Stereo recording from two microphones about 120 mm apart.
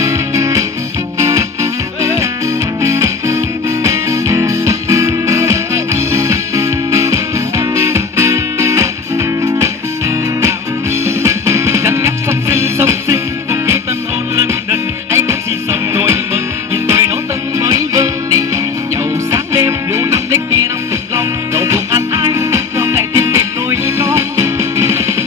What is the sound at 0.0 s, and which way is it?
Music, 25° right (ahead or behind).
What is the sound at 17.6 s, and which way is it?
Music, 30° right (ahead or behind).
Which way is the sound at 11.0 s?
20° right (ahead or behind).